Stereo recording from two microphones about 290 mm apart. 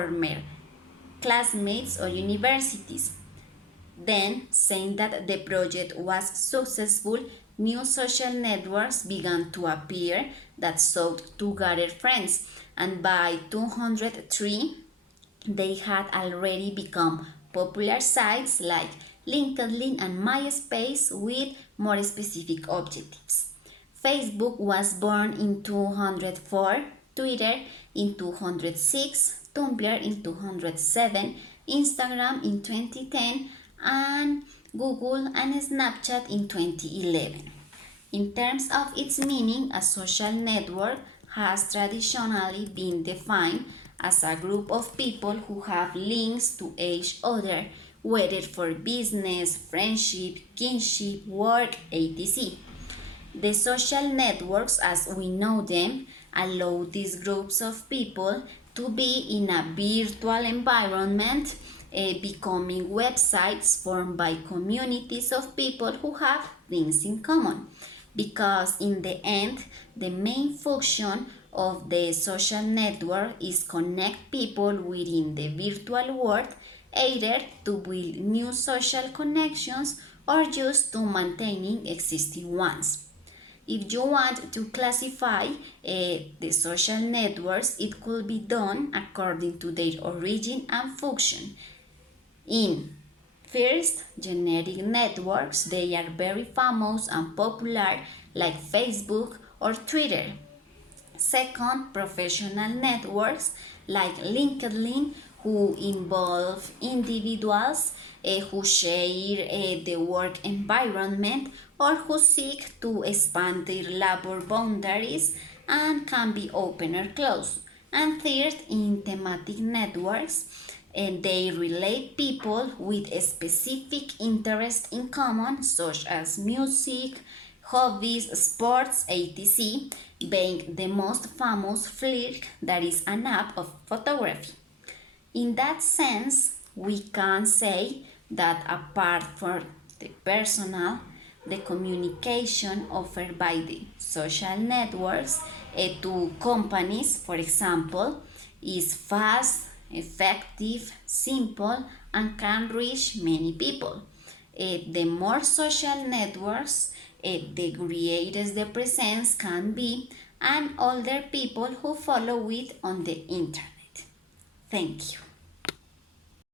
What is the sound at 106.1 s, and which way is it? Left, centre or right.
Speech, right.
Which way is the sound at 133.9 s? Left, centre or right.
Centre.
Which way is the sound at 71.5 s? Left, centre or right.
Centre.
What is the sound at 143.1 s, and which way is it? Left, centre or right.
A woman's voice, centre.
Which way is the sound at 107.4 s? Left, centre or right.
Centre.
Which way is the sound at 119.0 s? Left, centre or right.
Centre.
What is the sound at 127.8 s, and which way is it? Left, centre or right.
A woman's voice, centre.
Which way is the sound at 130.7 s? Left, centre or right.
Centre.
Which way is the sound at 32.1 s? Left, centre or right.
Centre.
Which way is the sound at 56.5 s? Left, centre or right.
Centre.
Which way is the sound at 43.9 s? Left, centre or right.
Centre.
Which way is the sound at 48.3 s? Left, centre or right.
Centre.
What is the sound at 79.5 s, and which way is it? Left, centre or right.
A woman's voice, right.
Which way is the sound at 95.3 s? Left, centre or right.
Centre.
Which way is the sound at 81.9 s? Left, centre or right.
Centre.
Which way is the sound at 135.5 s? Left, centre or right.
Centre.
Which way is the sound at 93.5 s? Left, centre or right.
Centre.